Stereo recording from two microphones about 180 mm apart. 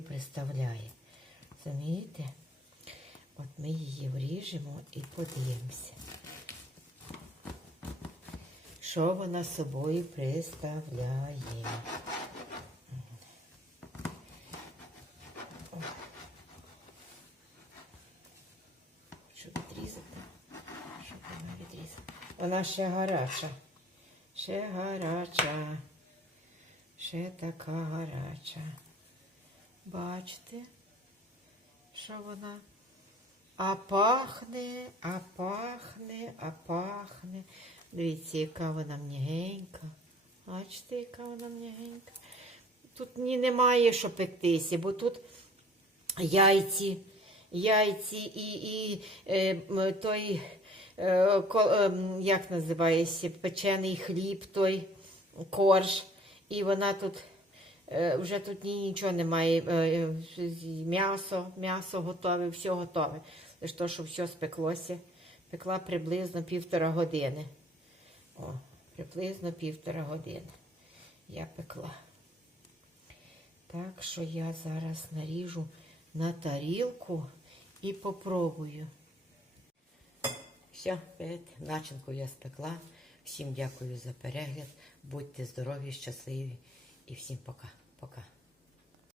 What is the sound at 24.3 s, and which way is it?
Speech, 35° right (ahead or behind).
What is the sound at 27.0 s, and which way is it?
Speech, 40° right (ahead or behind).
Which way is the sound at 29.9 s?
30° right (ahead or behind).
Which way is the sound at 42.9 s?
35° right (ahead or behind).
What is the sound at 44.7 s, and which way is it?
Speech, 30° right (ahead or behind).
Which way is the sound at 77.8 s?
25° right (ahead or behind).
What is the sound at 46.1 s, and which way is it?
A woman's voice, 35° right (ahead or behind).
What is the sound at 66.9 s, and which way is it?
Speech, 30° right (ahead or behind).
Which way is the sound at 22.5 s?
35° right (ahead or behind).